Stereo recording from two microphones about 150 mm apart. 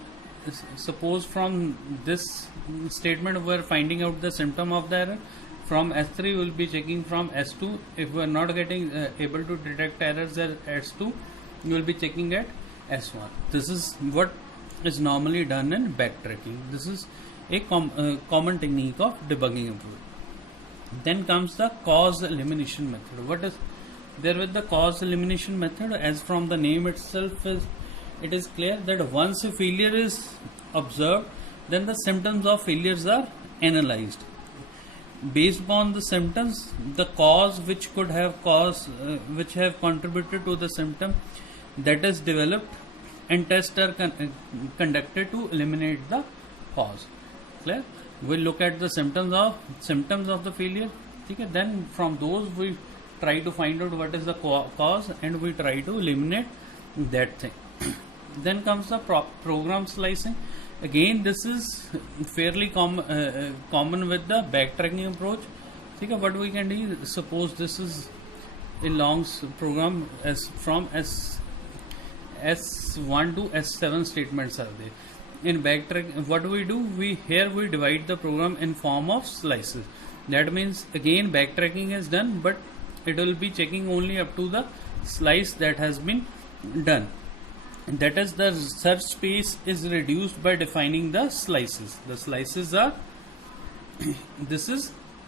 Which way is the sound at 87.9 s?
90° right.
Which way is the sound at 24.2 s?
90° right.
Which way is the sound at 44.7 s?
90° right.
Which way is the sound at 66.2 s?
90° right.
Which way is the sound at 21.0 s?
65° right (ahead or behind).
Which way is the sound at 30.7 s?
55° right (ahead or behind).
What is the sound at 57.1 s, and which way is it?
Speech, 80° right.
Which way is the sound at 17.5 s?
55° right (ahead or behind).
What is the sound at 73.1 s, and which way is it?
A man's voice, 90° right.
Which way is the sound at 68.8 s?
90° right.